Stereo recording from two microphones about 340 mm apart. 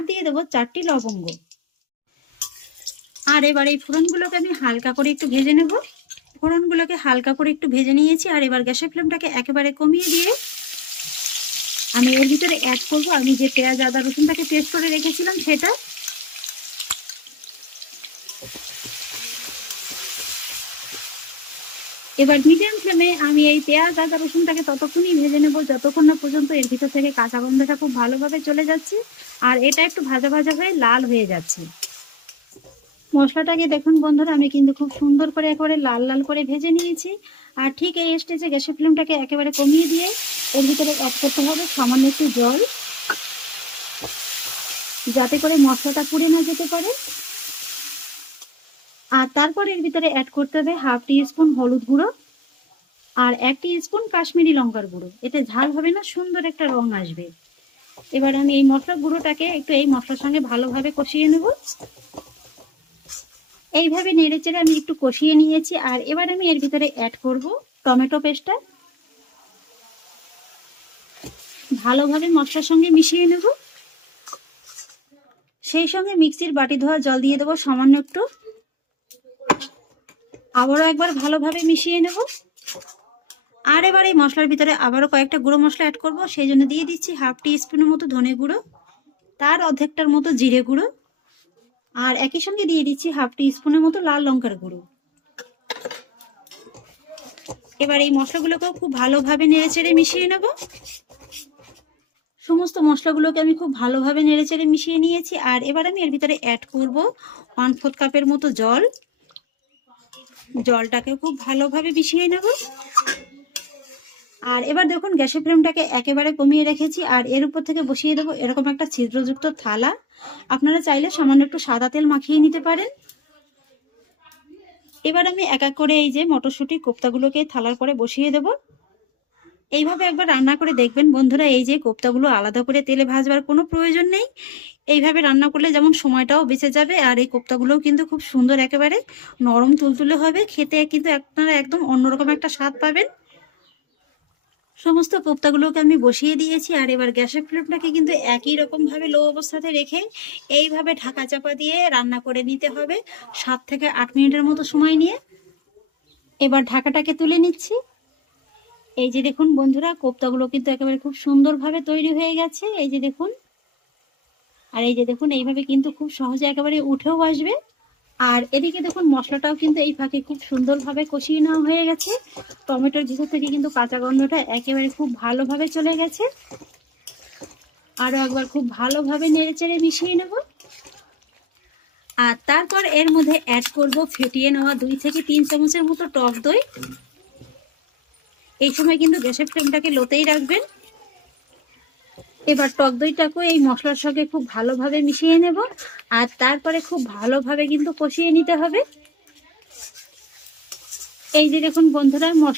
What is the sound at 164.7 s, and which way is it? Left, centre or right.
Speech, centre.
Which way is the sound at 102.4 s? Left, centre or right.
Centre.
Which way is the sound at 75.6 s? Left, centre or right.
Centre.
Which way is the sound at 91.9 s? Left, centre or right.
Centre.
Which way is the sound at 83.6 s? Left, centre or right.
Left.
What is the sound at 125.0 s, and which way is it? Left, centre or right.
Speech, centre.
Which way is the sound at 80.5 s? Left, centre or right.
Centre.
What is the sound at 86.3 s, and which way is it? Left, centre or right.
A woman's voice, centre.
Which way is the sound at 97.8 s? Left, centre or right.
Left.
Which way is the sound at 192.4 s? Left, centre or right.
Centre.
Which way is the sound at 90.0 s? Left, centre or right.
Centre.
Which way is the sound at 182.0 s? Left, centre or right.
Left.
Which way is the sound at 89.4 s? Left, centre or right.
Centre.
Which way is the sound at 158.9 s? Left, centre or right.
Centre.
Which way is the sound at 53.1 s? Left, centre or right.
Centre.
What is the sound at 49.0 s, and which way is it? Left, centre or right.
Speech, centre.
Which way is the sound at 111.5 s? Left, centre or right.
Left.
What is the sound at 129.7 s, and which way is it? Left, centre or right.
Speech, centre.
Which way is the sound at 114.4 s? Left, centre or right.
Centre.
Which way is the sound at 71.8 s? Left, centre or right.
Centre.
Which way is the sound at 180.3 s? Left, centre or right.
Centre.